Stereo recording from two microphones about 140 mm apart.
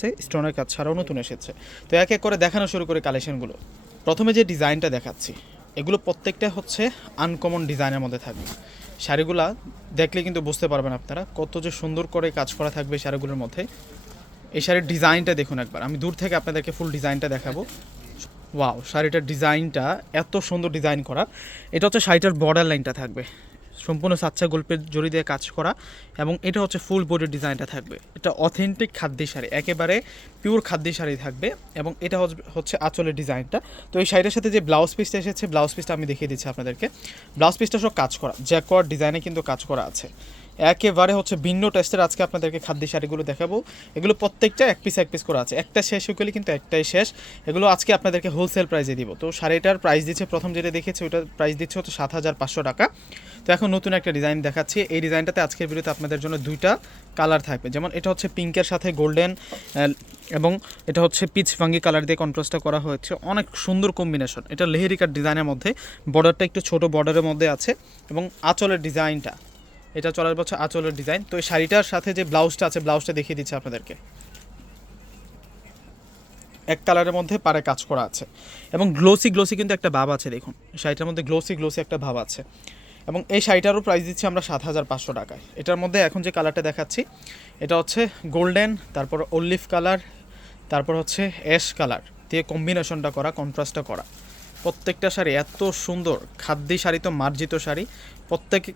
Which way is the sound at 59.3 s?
Centre (ahead or behind).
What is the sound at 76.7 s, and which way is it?
Speech, centre (ahead or behind).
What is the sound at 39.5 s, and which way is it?
Speech, 5° right (ahead or behind).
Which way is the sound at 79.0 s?
10° right (ahead or behind).